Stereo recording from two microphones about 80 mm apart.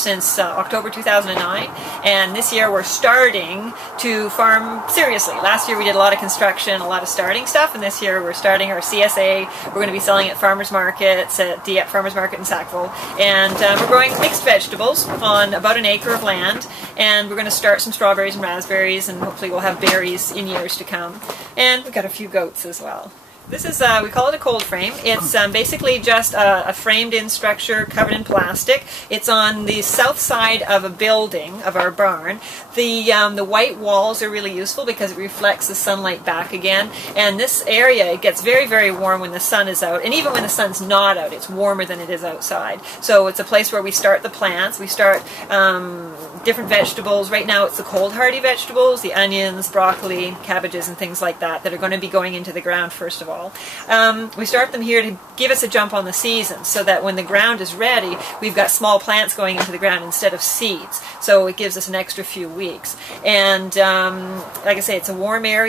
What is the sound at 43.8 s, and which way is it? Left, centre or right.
Speech, centre.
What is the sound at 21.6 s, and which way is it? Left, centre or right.
Speech, centre.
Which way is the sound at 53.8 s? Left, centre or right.
Centre.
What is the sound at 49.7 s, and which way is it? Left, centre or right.
Speech, centre.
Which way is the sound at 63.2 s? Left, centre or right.
Centre.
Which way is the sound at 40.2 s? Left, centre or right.
Right.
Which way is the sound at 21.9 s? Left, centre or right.
Centre.